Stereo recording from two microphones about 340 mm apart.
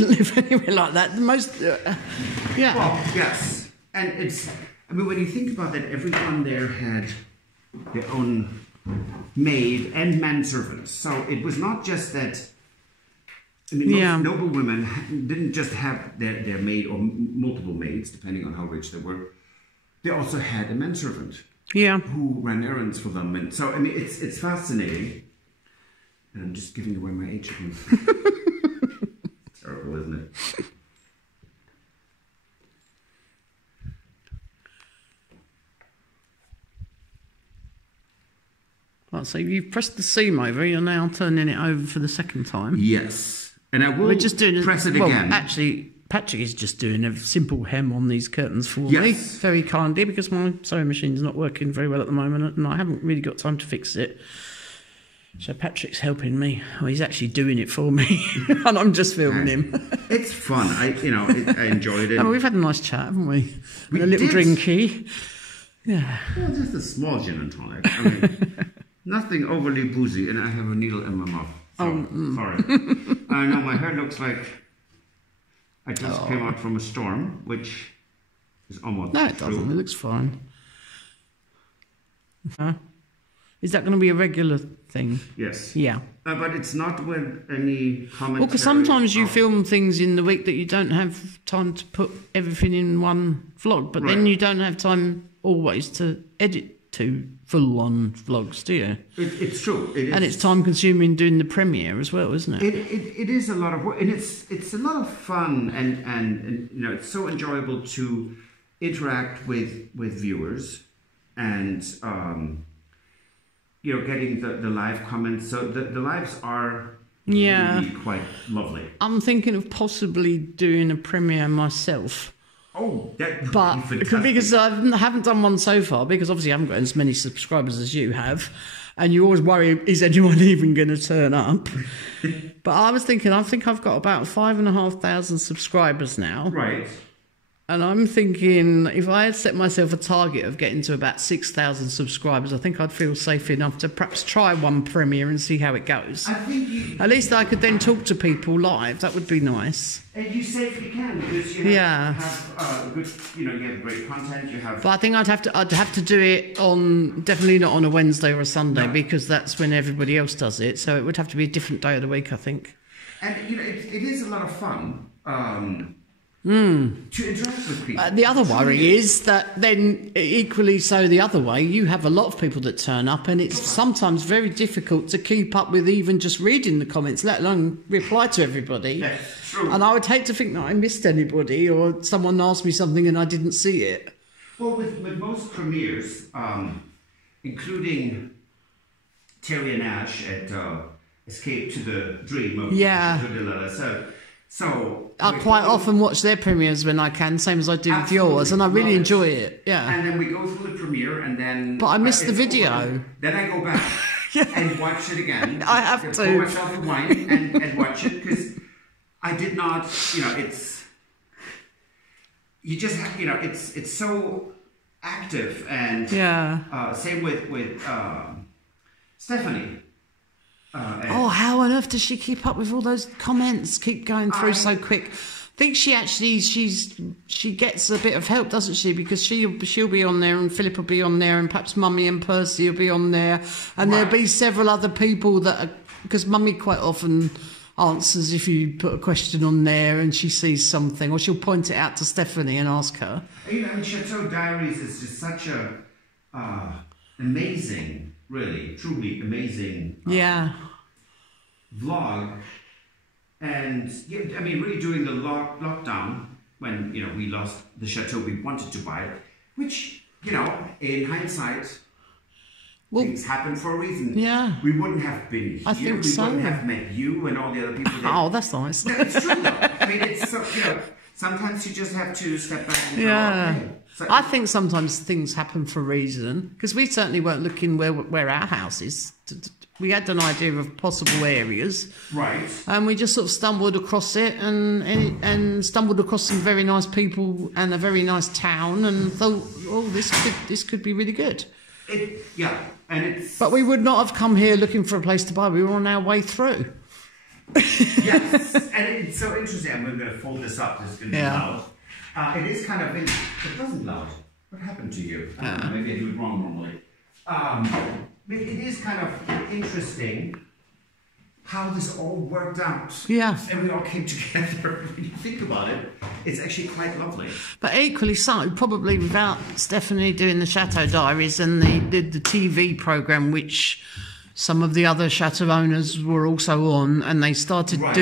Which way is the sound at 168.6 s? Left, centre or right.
Centre.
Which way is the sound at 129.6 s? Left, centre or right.
Centre.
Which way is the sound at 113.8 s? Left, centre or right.
Centre.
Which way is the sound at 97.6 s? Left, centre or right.
Right.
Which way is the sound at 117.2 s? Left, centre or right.
Centre.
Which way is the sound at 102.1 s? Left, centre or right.
Right.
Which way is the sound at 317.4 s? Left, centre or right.
Centre.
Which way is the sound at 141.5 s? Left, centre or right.
Right.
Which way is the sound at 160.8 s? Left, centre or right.
Right.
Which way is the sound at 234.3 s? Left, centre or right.
Centre.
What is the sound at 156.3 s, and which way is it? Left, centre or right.
Speech, right.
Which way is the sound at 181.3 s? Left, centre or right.
Right.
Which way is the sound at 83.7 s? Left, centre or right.
Right.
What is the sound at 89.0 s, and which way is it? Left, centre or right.
Speech, right.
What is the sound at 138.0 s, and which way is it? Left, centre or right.
A man's voice, right.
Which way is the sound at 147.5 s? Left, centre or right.
Right.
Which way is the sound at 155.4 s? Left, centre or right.
Right.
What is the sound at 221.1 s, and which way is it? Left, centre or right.
Speech, centre.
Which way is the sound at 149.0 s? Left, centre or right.
Right.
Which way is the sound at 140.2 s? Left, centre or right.
Right.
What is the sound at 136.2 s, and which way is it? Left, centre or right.
Speech, right.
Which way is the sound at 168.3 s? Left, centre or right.
Right.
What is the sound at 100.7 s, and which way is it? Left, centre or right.
A man's voice, centre.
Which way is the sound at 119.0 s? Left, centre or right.
Centre.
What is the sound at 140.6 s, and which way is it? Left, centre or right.
A man's voice, right.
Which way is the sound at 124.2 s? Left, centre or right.
Centre.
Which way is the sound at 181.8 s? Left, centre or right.
Centre.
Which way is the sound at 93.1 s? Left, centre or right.
Right.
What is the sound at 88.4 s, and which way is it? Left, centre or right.
Speech, right.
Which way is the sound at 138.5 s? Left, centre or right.
Right.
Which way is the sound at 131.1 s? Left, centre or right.
Right.